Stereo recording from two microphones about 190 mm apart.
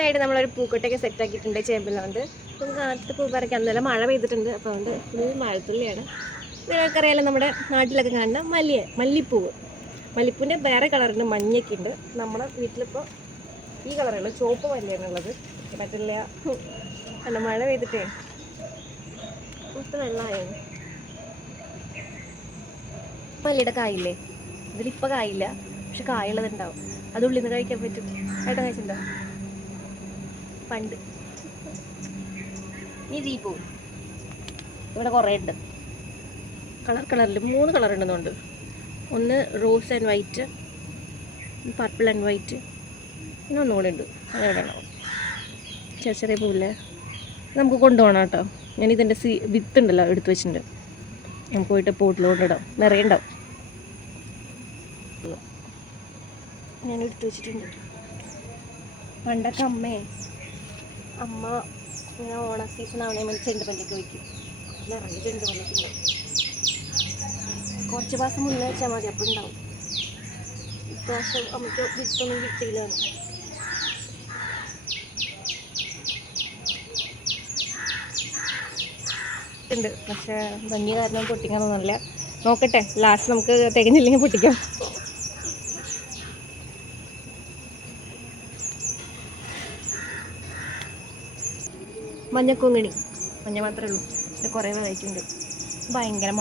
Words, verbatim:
ആയിട്ട് നമ്മളൊരു പൂക്കൊട്ടൊക്കെ സെറ്റ് ആക്കിയിട്ടുണ്ട് ചേമ്പിലുണ്ട്. അപ്പം കാലത്ത് പൂ പറിക്കാൻ അന്നേരം മഴ പെയ്തിട്ടുണ്ട്. അപ്പോൾ അതുകൊണ്ട് ഫുൾ മഴത്തുള്ളിയാണ്. നിങ്ങൾക്കറിയാലോ നമ്മുടെ നാട്ടിലൊക്കെ കാണുന്ന മല്ലിയ മല്ലിപ്പൂവ്. മല്ലിപ്പൂവിൻ്റെ വേറെ കളറുണ്ട്, മഞ്ഞയൊക്കെ ഉണ്ട്. നമ്മുടെ വീട്ടിലിപ്പോൾ ഈ കളറുള്ള ചുവപ്പ് മല്ലിയാണുള്ളത്. പറ്റില്ല അല്ല മഴ പെയ്തിട്ടേ മൊത്തം വെള്ളമായിരുന്നു. മല്ലിയുടെ കായില്ലേ, ഇതിലിപ്പോൾ കായില്ല, പക്ഷെ കായുള്ളതുണ്ടാവും. അത് ഉള്ളിൽ നിന്ന് കഴിക്കാൻ പറ്റും. ഏട്ടൻ കഴിച്ചിട്ടുണ്ടോ പണ്ട്? നീ തീ പോവും. ഇവിടെ കുറേ ഉണ്ട്, കളർ കളറിൽ മൂന്ന് കളർ ഉണ്ടെന്നുണ്ട്. ഒന്ന് rose and white, purple and white, പിന്നെ ഒന്നുകൂടെ ഉണ്ട്. അതെവിടെ ഉണ്ടാവും ചെറിയ ചെറിയ പൂവില്ലേ. നമുക്ക് കൊണ്ടുപോകണം കേട്ടോ. ഞാനിതിൻ്റെ സി വിത്തുണ്ടല്ലോ എടുത്ത് വെച്ചിട്ടുണ്ട്. നമുക്ക് പോയിട്ട് പോട്ടിലോട്ടിടാം, നിറയെ ഉണ്ടാവും. ഞാൻ എടുത്ത് വെച്ചിട്ടുണ്ട്. പണ്ടൊക്കെ അമ്മേ അമ്മ ഇങ്ങനെ ഓണ സീസൺ ആവണേ വേണ്ടി ചെണ്ടുമല്ലിക്ക് വയ്ക്കും. നിറയെ ചെണ്ടുമല്ലിക്ക് ഉണ്ടാവും. കുറച്ച് മാസം മുന്നേ വെച്ചാൽ മതി, അപ്പം ഉണ്ടാവും. ഇപ്രാവശ്യം അമ്മയ്ക്ക് വിത്തൊന്നും കിട്ടിയില്ല. ഉണ്ട് പക്ഷേ ഭംഗി കാരണം പൊട്ടിക്കാനൊന്നുമില്ല. നോക്കട്ടെ, ലാസ്റ്റ് നമുക്ക് തികഞ്ഞില്ലെങ്കിൽ പൊട്ടിക്കാം. മഞ്ഞക്കൊങ്ങിണി മഞ്ഞ മാത്രമേ ഉള്ളൂ. ഇത് കുറേ വെറൈറ്റി ഉണ്ട്. ഭയങ്കര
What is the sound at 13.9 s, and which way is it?
Speech, 15° right (ahead or behind).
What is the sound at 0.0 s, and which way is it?
A woman's voice, 5° left (ahead or behind).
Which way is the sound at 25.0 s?
10° left (ahead or behind).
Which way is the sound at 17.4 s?
10° right (ahead or behind).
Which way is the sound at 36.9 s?
65° left (ahead or behind).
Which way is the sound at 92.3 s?
20° right (ahead or behind).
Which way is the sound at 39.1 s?
60° left (ahead or behind).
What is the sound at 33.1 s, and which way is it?
Speech, 5° left (ahead or behind).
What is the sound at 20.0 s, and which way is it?
Speech, 15° right (ahead or behind).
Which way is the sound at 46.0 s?
60° left (ahead or behind).